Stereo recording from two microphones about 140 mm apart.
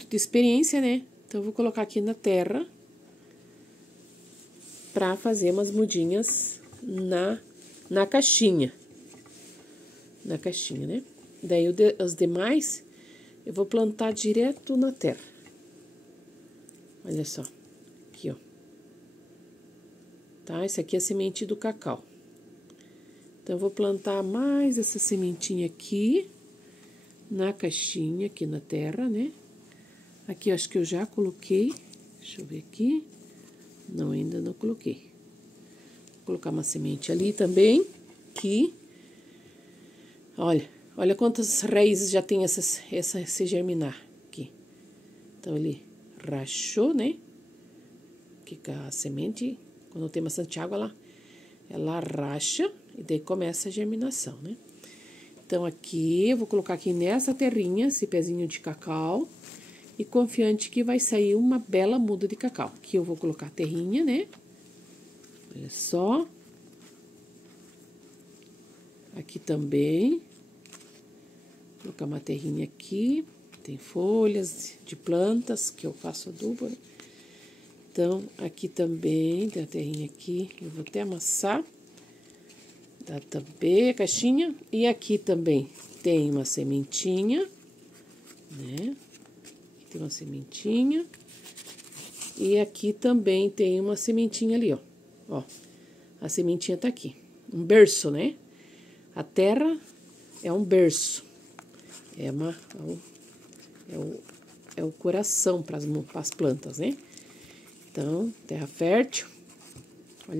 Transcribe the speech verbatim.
tudo experiência, né? Então, eu vou colocar aqui na terra pra fazer umas mudinhas na, na caixinha. Na caixinha, né? Daí, o de, os demais, eu vou plantar direto na terra. Olha só. Aqui, ó. Tá? Esse aqui é a semente do cacau. Então, eu vou plantar mais essa sementinha aqui, na caixinha, aqui na terra, né? Aqui, eu acho que eu já coloquei. Deixa eu ver aqui. Não, ainda não coloquei. Vou colocar uma semente ali também, aqui. Olha, olha quantas raízes já tem essas, essa se germinar aqui. Então, ele rachou, né? Que a semente, quando tem bastante água lá, ela racha e daí começa a germinação, né? Então, aqui, eu vou colocar aqui nessa terrinha, esse pezinho de cacau, e confiante que vai sair uma bela muda de cacau. Aqui eu vou colocar a terrinha, né? Olha só. Aqui também. Vou colocar uma terrinha aqui. Tem folhas de plantas, que eu faço adubo, né? Então, aqui também tem a terrinha aqui. Eu vou até amassar. Dá também a caixinha. E aqui também tem uma sementinha, né? Tem uma sementinha. E aqui também tem uma sementinha ali, ó. Ó, a sementinha tá aqui. Um berço, né? A terra é um berço. É, uma, é, o, é, o, é o coração para as plantas, né? Então, terra fértil.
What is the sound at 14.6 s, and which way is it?
Speech, 20° left (ahead or behind).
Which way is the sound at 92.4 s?
5° right (ahead or behind).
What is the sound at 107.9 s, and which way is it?
Speech, 5° right (ahead or behind).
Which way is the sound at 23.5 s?
5° left (ahead or behind).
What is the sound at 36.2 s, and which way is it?
A woman's voice, 5° right (ahead or behind).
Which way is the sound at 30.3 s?
10° left (ahead or behind).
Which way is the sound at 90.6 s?
5° right (ahead or behind).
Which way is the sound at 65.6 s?
10° left (ahead or behind).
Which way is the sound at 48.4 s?
Centre (ahead or behind).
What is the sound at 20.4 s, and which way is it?
Speech, 5° left (ahead or behind).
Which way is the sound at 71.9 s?
Centre (ahead or behind).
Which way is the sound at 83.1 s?
Centre (ahead or behind).